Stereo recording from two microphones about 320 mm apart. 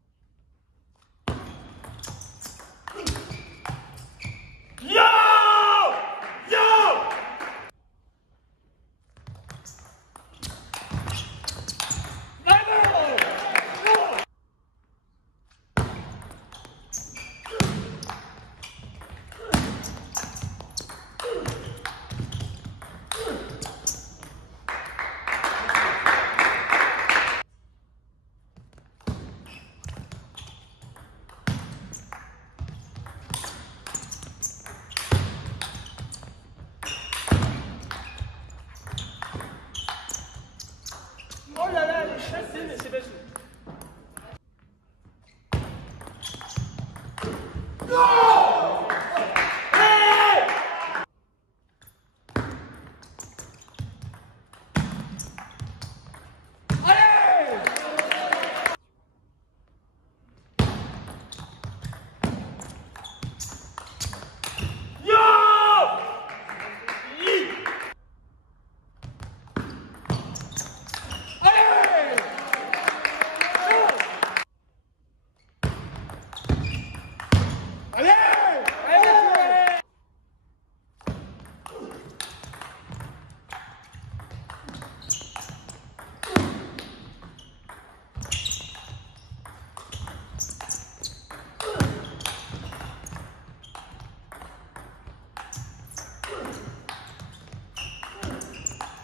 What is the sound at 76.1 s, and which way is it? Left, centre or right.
Basketball bounce, centre.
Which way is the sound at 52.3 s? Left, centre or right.
Centre.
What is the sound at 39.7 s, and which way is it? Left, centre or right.
Basketball bounce, centre.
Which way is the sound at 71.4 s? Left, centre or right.
Left.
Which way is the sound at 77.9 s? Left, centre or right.
Left.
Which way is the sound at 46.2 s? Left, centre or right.
Centre.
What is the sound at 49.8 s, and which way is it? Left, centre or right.
Clapping, centre.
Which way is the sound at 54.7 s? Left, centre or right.
Centre.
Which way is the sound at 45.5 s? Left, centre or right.
Centre.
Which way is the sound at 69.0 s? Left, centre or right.
Centre.